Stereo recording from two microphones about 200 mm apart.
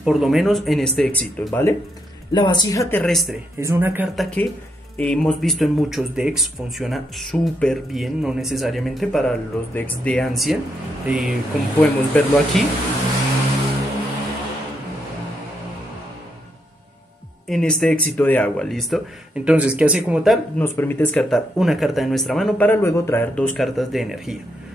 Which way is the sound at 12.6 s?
Centre (ahead or behind).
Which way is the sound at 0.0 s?
Centre (ahead or behind).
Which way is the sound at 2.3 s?
20° left (ahead or behind).